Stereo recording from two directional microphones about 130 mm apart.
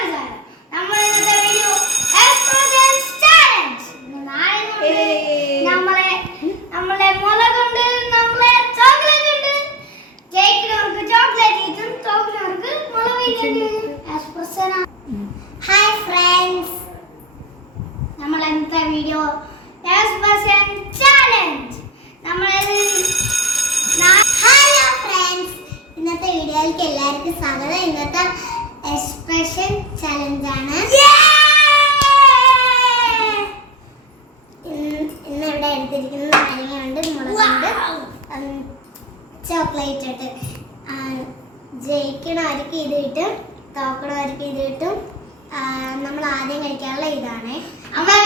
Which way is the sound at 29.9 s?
30° left (ahead or behind).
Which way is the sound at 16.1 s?
35° left (ahead or behind).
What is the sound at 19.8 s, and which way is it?
Child singing, 45° left (ahead or behind).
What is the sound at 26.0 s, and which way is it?
A child's voice, 35° left (ahead or behind).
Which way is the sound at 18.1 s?
50° left (ahead or behind).